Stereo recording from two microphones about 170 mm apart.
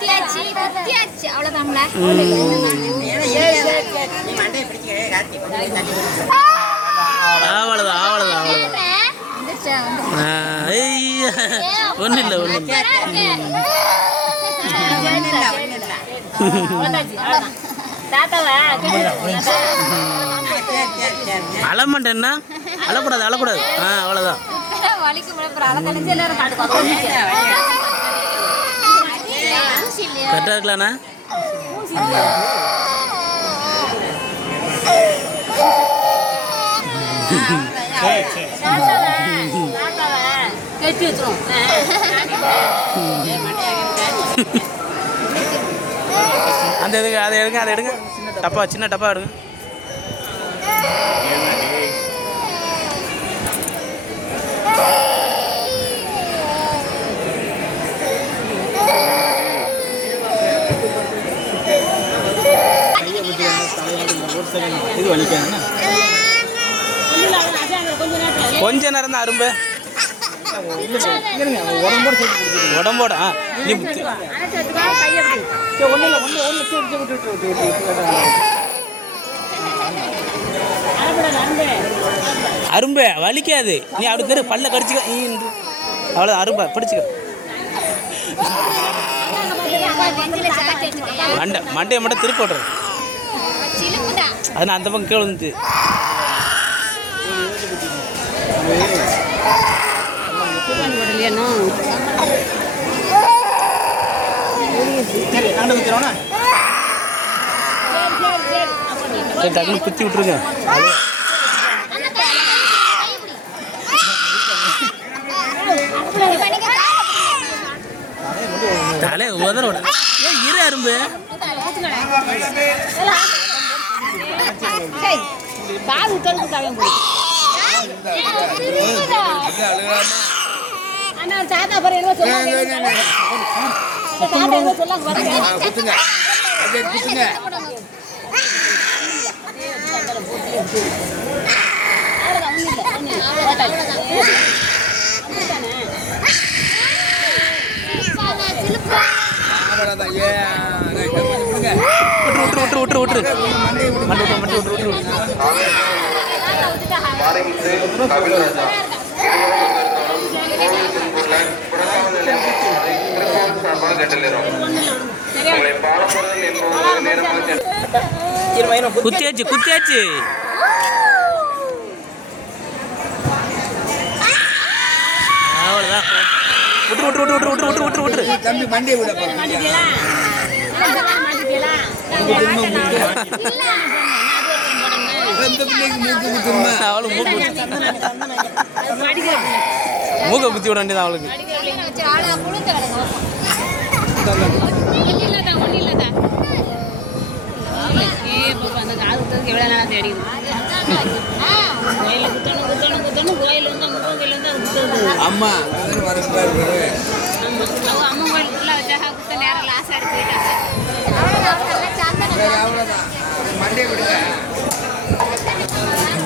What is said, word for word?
அவ்வளவுதான் அவ்வளவுதான் ஒன்றும் இல்லை ஒன்றும் அழமாட்டேன்னா அழக்கூடாது அழக்கூடாது ஆ அவ்வளோதான் கரெக்டாக இருக்கலாண்ணா கட்டி வச்சிரும் அந்த இதுக்கு அதை எடுங்க அதை எடுங்க டப்பா சின்ன டப்பா எடுங்க இது வலிக்காங்க கொஞ்ச நேரம் தான் அரும்பு உடம்போட உடம்போட ஆ நீ ஒன்றும் இல்லை ஒன்று ஒன்று விட்டு விட்டு விட்டு அரும்பு வலிக்காது நீ அப்படி பேர் பல்ல கடிச்சிக்க அவ்வளோ அரும்பை பிடிச்சிக்க மண்டை மண்டையை மட்டும் திருப்பி விட்றது அது நான் அந்த பக்கம் கீழே வந்து டக்குனு குத்தி விட்டுருங்க தலை உதரோட இரு அரும்பு பால் உத்தரவு தலையும் போய் அண்ணா தாத்தா பாரு என்ன சொன்னாங்க தாத்தா என்ன சொன்னாங்க பாருங்க குத்துங்க அதே குத்துங்க ஆளு ஒண்ணு இல்ல சாதா சிலுப்பு ஆடடா ஏ குத்துங்க விட்டு விட்டு விட்டு விட்டு மண்டை மண்டை மண்டை விட்டு விட்டு மாரிமுத்து கபிலராஜா குத்தியாச்சு குத்தியாச்சு அவ்வளோதான் விட்டு விட்டு விட்டு விட்டு விட்டு விட்டு விட்டு விட்டு தம்பி மண்டையை விட மூக்க குத்தி விட வேண்டியது அவளுக்கு அம்மா அம்மா கோயிலுக்குள்ள வச்சா குத்த நேரம் லாஸ் ஆடி போயிட்டாங்க மண்டே விடுங்க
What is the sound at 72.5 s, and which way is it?
Speech, 10° right (ahead or behind).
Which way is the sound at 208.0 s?
80° right.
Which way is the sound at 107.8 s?
15° left (ahead or behind).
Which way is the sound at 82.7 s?
55° right (ahead or behind).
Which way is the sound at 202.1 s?
80° right.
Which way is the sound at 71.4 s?
5° left (ahead or behind).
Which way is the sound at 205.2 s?
35° left (ahead or behind).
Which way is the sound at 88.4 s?
10° left (ahead or behind).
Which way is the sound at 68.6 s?
25° right (ahead or behind).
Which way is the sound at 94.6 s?
50° right (ahead or behind).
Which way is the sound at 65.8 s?
5° right (ahead or behind).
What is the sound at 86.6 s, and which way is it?
Speech, 50° right (ahead or behind).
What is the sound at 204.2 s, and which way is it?
Music, 90° right.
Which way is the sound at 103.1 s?
15° left (ahead or behind).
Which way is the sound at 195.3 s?
75° right (ahead or behind).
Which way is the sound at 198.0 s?
75° right (ahead or behind).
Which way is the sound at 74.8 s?
5° right (ahead or behind).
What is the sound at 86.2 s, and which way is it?
Speech, 50° right (ahead or behind).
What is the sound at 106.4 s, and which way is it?
Baby cry, 10° left (ahead or behind).